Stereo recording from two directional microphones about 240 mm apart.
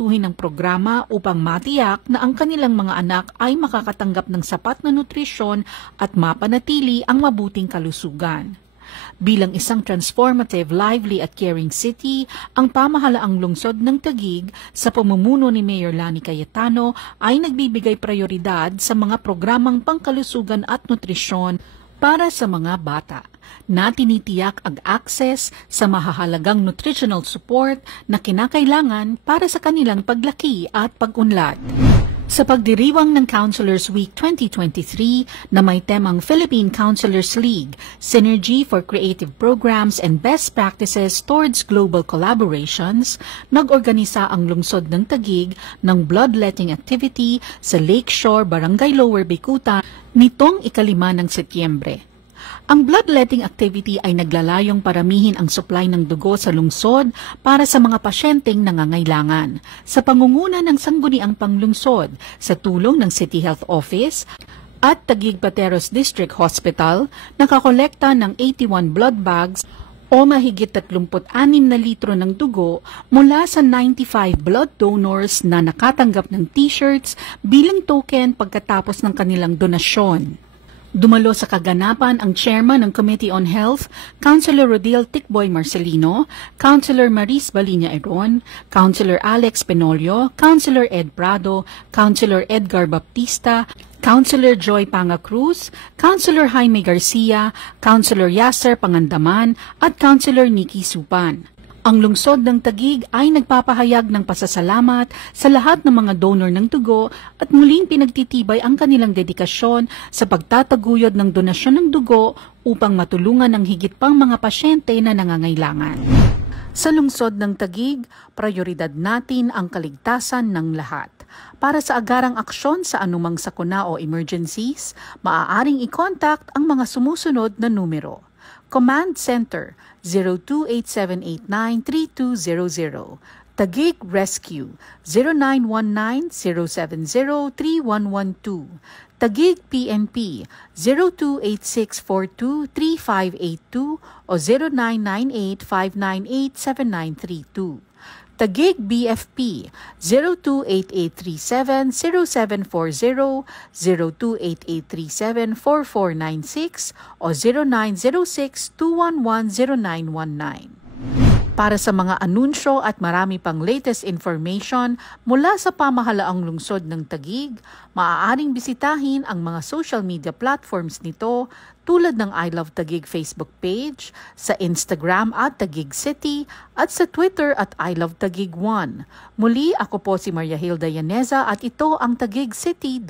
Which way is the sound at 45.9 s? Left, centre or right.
Right.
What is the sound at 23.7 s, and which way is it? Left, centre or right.
Speech, right.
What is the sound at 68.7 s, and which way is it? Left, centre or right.
Speech, right.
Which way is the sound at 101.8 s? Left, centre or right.
Right.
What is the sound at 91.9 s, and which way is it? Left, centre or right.
Speech, right.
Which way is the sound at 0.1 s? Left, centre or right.
Right.